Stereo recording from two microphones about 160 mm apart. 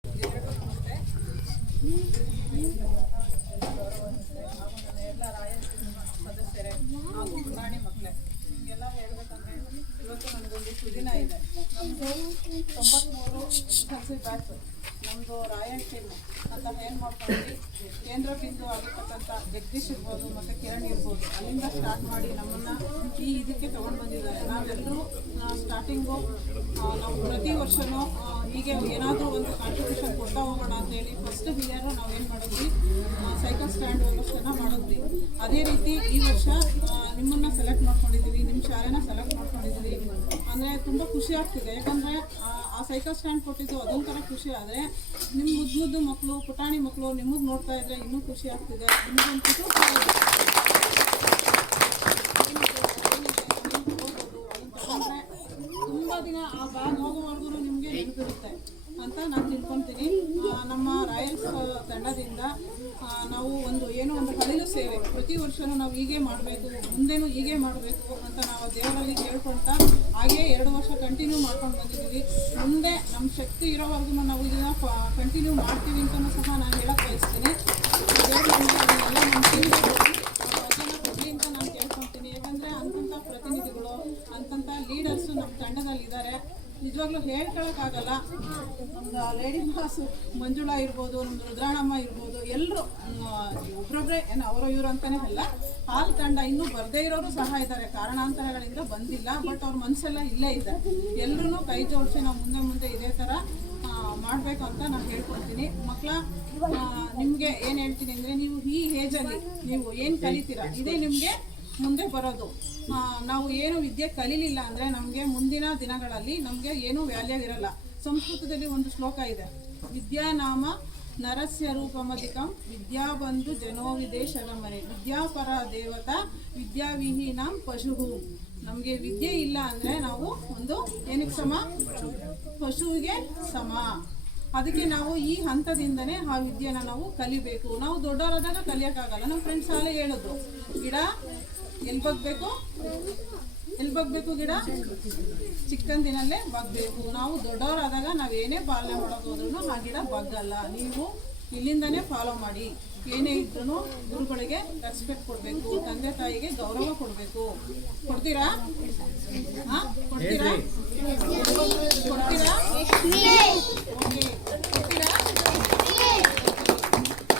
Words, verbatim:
ಎಲ್ಲ ರಾಯಲ್ಸೀಮಾ ಸದಸ್ಯರೇ ಹಾಗೂ ಪುಟಾಣಿ ಮಕ್ಕಳೇ, ನಿಮಗೆಲ್ಲ ಹೇಳ್ಬೇಕಂದ್ರೆ ಇವತ್ತು ನನಗೊಂದು ಸುದಿನ ಇದೆ. ನಮ್ಮದು ತೊಂಬತ್ತ್ಮೂರು ಕಸಿ ಬ್ಯಾಚ್ ನಮ್ಮದು ರಾಯಲ್ ಟೀಮ್ ಅಂತ ಏನು ಮಾಡ್ಕೊಂಡ್ವಿ, ಕೇಂದ್ರ ಬಿಂದು ಆಗಿರ್ತಕ್ಕಂಥ ಜಗದೀಶ್ ಇರ್ಬೋದು ಮತ್ತು ಕಿರಣ್ ಇರ್ಬೋದು, ಅಲ್ಲಿಂದ ಸ್ಟಾರ್ಟ್ ಮಾಡಿ ನಮ್ಮನ್ನು ಈ ಇದಕ್ಕೆ ತೊಗೊಂಡು ಬಂದಿದ್ದಾರೆ. ನಾವೆಲ್ಲರೂ ಸ್ಟಾರ್ಟಿಂಗು ನಾವು ಪ್ರತಿ ವರ್ಷವೂ ಹೀಗೆ ಏನಾದರೂ ಒಂದು ಕಾಂಟ್ರಿಬ್ಯೂಷನ್ ಕೊಡ್ತಾ ಹೋಗೋಣ ಅಂತೇಳಿ ಫಸ್ಟ್ ಇಯರ್ ನಾವೇನು ಮಾಡಿದ್ವಿ, ಸೈಕಲ್ ಸ್ಟ್ಯಾಂಡ್ ವ್ಯವಸ್ಥೆನ ಮಾಡಿದ್ವಿ. ಅದೇ ರೀತಿ ಈ ವರ್ಷ ನಿಮ್ಮನ್ನು ಸೆಲೆಕ್ಟ್ ಮಾಡ್ಕೊಂಡಿದ್ದೀವಿ, ನಿಮ್ಮ ಶಾಲೆನ ಸೆಲೆಕ್ಟ್ ಮಾಡ್ಕೊಂಡಿದ್ದೀವಿ. ಅಂದರೆ ತುಂಬ ಖುಷಿ ಆಗ್ತಿದೆ. ಯಾಕಂದರೆ ಆ ಸೈಕಲ್ ಸ್ಟ್ಯಾಂಡ್ ಕೊಟ್ಟಿದ್ದು ಅದೊಂಥರ ಖುಷಿ. ಆದರೆ ನಿಮ್ಮ ಮುದ್ದು ಮುದ್ದು ಮಕ್ಕಳು, ಪುಟಾಣಿ ಮಕ್ಕಳು ನಿಮಗೆ ನೋಡ್ತಾ ಇದ್ದರೆ ಇನ್ನೂ ಖುಷಿ ಆಗ್ತಿದೆ. ನಿಮಗೊಂದು ಕುತೂಹಲ ಇದೆ, ತುಂಬ ದಿನ ಆ ಬ್ಯಾಗ್ ಹೋಗೋವರೆಗೂ ನಿಮಗೆ ನೆನಪಿರುತ್ತೆ ಅಂತ ನಾನು ತಿಳ್ಕೊತೀನಿ. ನಮ್ಮ ರಾಯಲ್ಸ್ ತಂಡದಿಂದ ನಾವು ಒಂದು ಏನೋ ಒಂದು ಹಳಿಲು ಸೇವೆ ಪ್ರತಿ ವರ್ಷವೂ ನಾವು ಹೀಗೆ ಮಾಡಬೇಕು, ಮುಂದೆನೂ ಹೀಗೆ ಮಾಡಬೇಕು ಅಂತ ನಾವು ದೇವರಲ್ಲಿ ಕೇಳ್ಕೊಳ್ತಾ ಹಾಗೇ ಎರಡು ವರ್ಷ ಕಂಟಿನ್ಯೂ ಮಾಡ್ಕೊಂಡು ಬಂದಿದ್ದೀವಿ. ಮುಂದೆ ನಮ್ಮ ಶಕ್ತಿ ಇರೋವರೆಗೂ ನಾವು ಇದನ್ನು ಕಂಟಿನ್ಯೂ ಮಾಡ್ತೀವಿ ಅಂತಲೂ ಸಹ ನಾನು ಹೇಳಕ್ಕೆ ಬಯಸ್ತೀನಿ. ದೇವರು ಎಲ್ಲ ನಮ್ಮ ಟೀಮ್ಗೆ ವಚನ ಕೊಡಲಿ ಅಂತ ನಾನು ಕೇಳ್ಕೊಳ್ತೀನಿ. ಯಾಕಂದರೆ ಅಂಥಂಥ ಪ್ರತಿನಿಧಿಗಳು, ಅಂಥಂಥ ಲೀಡರ್ಸು ನಮ್ಮ ತಂಡದಲ್ಲಿ ಇದ್ದಾರೆ. ನಿಜವಾಗ್ಲೂ ಹೇಳ್ಕೊಳಕ್ಕಾಗಲ್ಲ. ನಮ್ದು ಲೇಡಿ ಬಾಸು ಮಂಜುಳಾ ಇರ್ಬೋದು, ನಮ್ಮದು ರುದ್ರಾಣಮ್ಮ ಇರ್ಬೋದು, ಎಲ್ಲರೂ ಒಬ್ಬರೊಬ್ಬರೇ ಏನು ಅವರು ಇವರು ಅಂತಲೇ ಅಲ್ಲ, ಹಾಲು ತಂಡ ಇನ್ನೂ ಬರದೇ ಇರೋರು ಸಹ ಇದ್ದಾರೆ. ಕಾರಣಾಂತರಗಳಿಂದ ಬಂದಿಲ್ಲ, ಬಟ್ ಅವ್ರ ಮನಸ್ಸೆಲ್ಲ ಇಲ್ಲೇ ಇದೆ. ಎಲ್ಲರೂ ಕೈ ಜೋಡಿಸಿ ನಾವು ಮುಂದೆ ಮುಂದೆ ಇದೇ ಥರ ಮಾಡಬೇಕು ಅಂತ ನಾನು ಹೇಳ್ಕೊಳ್ತೀನಿ. ಮಕ್ಕಳ ನಿಮಗೆ ಏನು ಹೇಳ್ತೀನಿ ಅಂದರೆ, ನೀವು ಈ ಏಜಲ್ಲಿ ನೀವು ಏನು ಕಲಿತೀರಾ ಇದೇ ನಿಮಗೆ ಮುಂದೆ ಬರೋದು. ನಾವು ಏನು ವಿದ್ಯೆ ಕಲೀಲಿಲ್ಲ ಅಂದರೆ ನಮಗೆ ಮುಂದಿನ ದಿನಗಳಲ್ಲಿ ನಮಗೆ ಏನೂ ವ್ಯಾಲ್ಯೂ ಇರಲ್ಲ. ಸಂಸ್ಕೃತದಲ್ಲಿ ಒಂದು ಶ್ಲೋಕ ಇದೆ, ವಿದ್ಯಾನಾಮ ನರಸ್ಯ ರೂಪಮಧಿಕಂ ವಿದ್ಯಾಬಂಧು ಜನೋವಿದೇಶಗಮನೆ ವಿದ್ಯಾಪರ ದೇವತಾ ವಿದ್ಯಾವಿಹೀನಾಂ ಪಶುಹು. ನಮಗೆ ವಿದ್ಯೆ ಇಲ್ಲ ಅಂದರೆ ನಾವು ಒಂದು ಏನಕ್ಕೆ ಸಮ, ಪಶುವಿಗೆ ಸಮ. ಅದಕ್ಕೆ ನಾವು ಈ ಹಂತದಿಂದನೇ ಆ ವಿದ್ಯೆನ ನಾವು ಕಲಿಬೇಕು. ನಾವು ದೊಡ್ಡವರಾದಾಗ ಕಲಿಯೋಕ್ಕಾಗಲ್ಲ. ನಮ್ಮ ಫ್ರೆಂಡ್ಸ್ ಶಾಲೆ ಹೇಳಿದ್ರು, ಗಿಡ ಎಲ್ಲಿ ಬಗ್ಬೇಕು, ಎಲ್ಲಿ ಬಗ್ಬೇಕು, ಗಿಡ ಚಿಕ್ಕಂದಿನಲ್ಲೇ ಬಗ್ಬೇಕು. ನಾವು ದೊಡ್ಡವರಾದಾಗ ನಾವೇನೇ ಪಾಲನೆ ಮಾಡೋಕೆ ಹೋದ್ರೂ ಆ ಗಿಡ ಬಗ್ಗಲ್ಲ. ನೀವು ಇಲ್ಲಿಂದನೇ ಫಾಲೋ ಮಾಡಿ. ಏನೇ ಇದ್ರೂ ಗುರುಗಳಿಗೆ ರೆಸ್ಪೆಕ್ಟ್ ಕೊಡಬೇಕು, ತಂದೆ ತಾಯಿಗೆ ಗೌರವ ಕೊಡಬೇಕು. ಕೊಡ್ತೀರಾ? ಹಾಂ ಕೊಡ್ತೀರಾ? ಕೊಡ್ತೀರಾ? ಓಕೆ, ಕೊಡ್ತೀರಾ?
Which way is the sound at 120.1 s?
25° left (ahead or behind).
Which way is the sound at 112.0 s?
25° left (ahead or behind).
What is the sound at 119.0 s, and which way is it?
A woman's voice, 25° left (ahead or behind).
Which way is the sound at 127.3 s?
30° left (ahead or behind).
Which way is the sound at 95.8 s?
25° left (ahead or behind).